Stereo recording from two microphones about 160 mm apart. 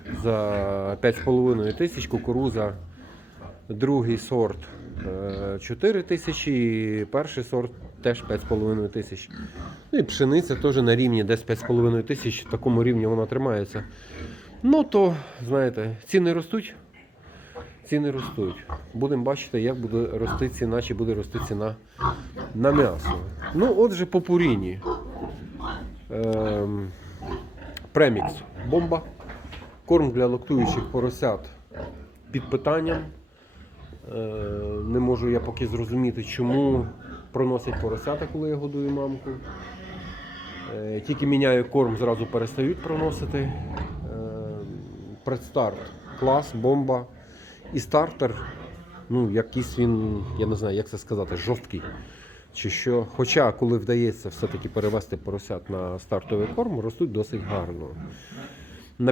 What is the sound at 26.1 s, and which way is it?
Speech, 10° left (ahead or behind).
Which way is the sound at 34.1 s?
15° left (ahead or behind).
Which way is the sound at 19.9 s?
10° right (ahead or behind).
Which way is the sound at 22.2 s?
15° right (ahead or behind).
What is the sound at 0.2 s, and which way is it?
Speech, 15° right (ahead or behind).